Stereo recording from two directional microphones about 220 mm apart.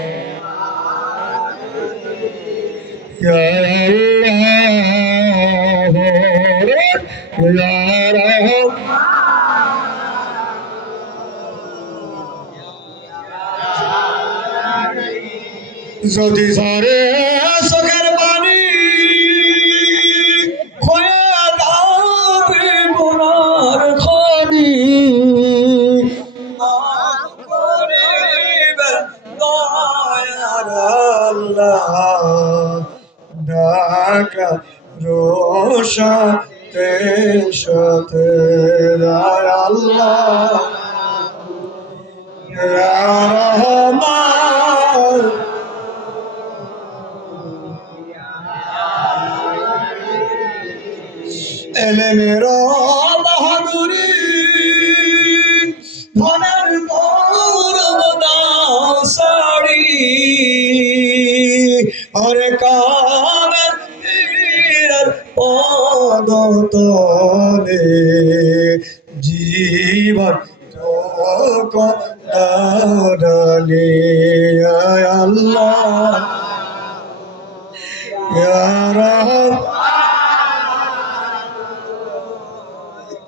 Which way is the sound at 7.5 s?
55° right (ahead or behind).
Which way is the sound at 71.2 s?
50° right (ahead or behind).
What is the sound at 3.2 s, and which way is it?
Mantra, 50° right (ahead or behind).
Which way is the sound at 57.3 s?
30° right (ahead or behind).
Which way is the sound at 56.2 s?
25° right (ahead or behind).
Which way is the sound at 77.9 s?
55° right (ahead or behind).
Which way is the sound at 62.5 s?
35° right (ahead or behind).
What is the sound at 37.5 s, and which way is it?
Music, 10° left (ahead or behind).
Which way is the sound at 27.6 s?
15° right (ahead or behind).